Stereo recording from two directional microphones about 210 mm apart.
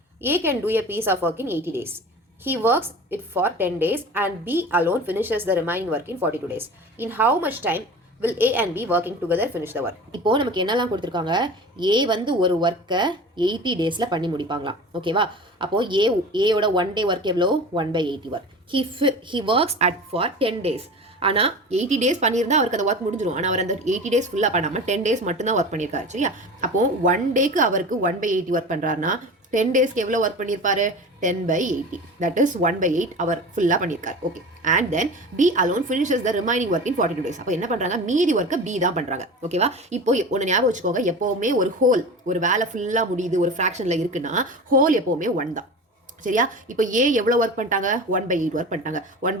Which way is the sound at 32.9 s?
35° right (ahead or behind).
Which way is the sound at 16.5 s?
20° right (ahead or behind).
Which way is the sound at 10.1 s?
25° right (ahead or behind).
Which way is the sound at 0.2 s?
10° right (ahead or behind).